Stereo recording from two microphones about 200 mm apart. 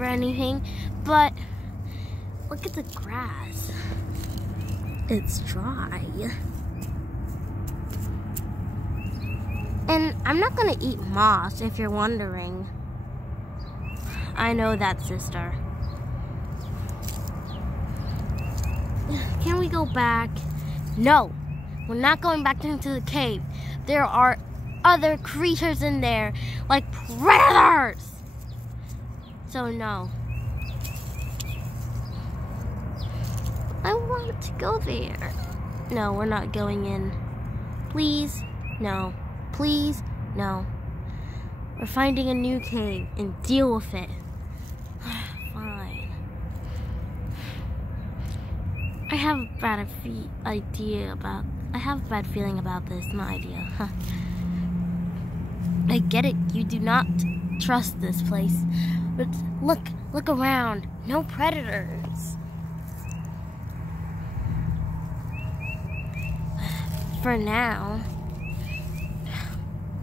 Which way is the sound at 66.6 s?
Centre (ahead or behind).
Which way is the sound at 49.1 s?
5° right (ahead or behind).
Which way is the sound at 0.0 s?
5° right (ahead or behind).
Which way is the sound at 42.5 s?
15° left (ahead or behind).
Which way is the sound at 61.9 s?
15° right (ahead or behind).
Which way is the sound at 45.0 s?
10° right (ahead or behind).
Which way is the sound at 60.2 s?
5° right (ahead or behind).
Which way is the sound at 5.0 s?
15° right (ahead or behind).